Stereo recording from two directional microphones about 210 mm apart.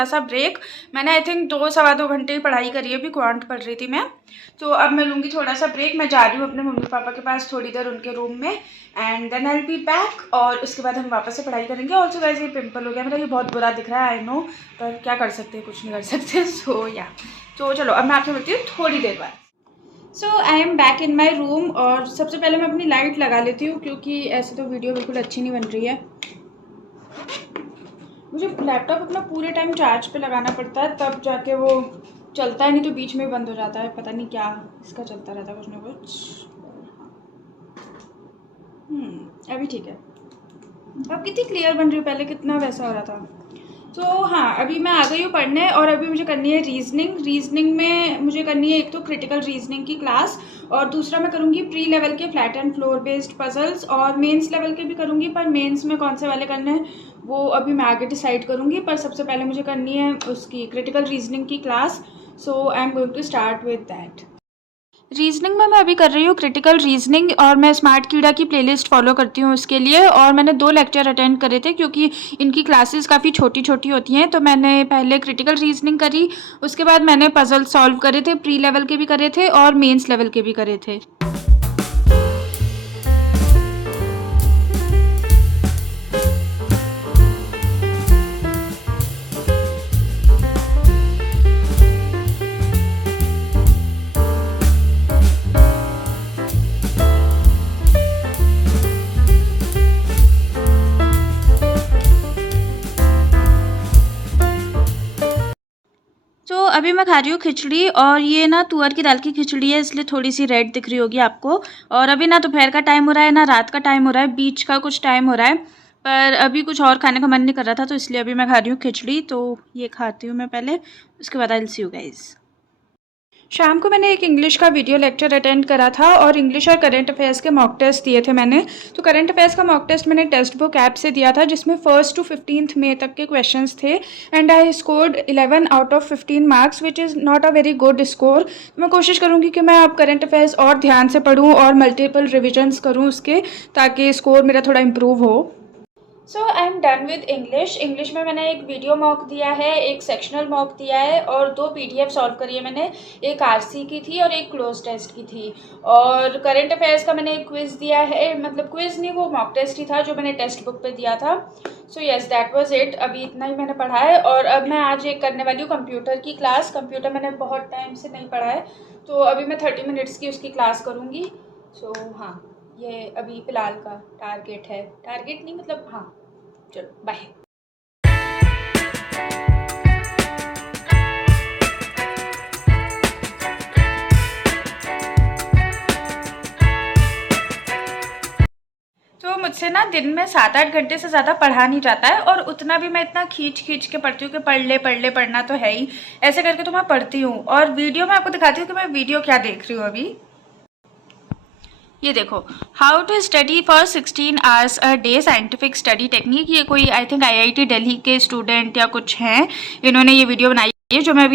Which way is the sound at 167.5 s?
10° right (ahead or behind).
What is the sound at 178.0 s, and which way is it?
Music, centre (ahead or behind).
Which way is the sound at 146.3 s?
Centre (ahead or behind).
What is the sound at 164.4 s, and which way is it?
A woman's voice, centre (ahead or behind).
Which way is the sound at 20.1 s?
45° right (ahead or behind).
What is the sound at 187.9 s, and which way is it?
Music, centre (ahead or behind).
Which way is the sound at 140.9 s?
50° right (ahead or behind).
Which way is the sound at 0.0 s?
5° left (ahead or behind).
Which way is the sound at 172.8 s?
Centre (ahead or behind).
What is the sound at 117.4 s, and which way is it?
Speech, centre (ahead or behind).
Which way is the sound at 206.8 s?
Centre (ahead or behind).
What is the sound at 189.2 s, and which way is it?
A woman's voice, 10° left (ahead or behind).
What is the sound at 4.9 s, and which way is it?
A woman's voice, 15° left (ahead or behind).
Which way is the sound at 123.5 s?
50° right (ahead or behind).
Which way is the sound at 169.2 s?
Centre (ahead or behind).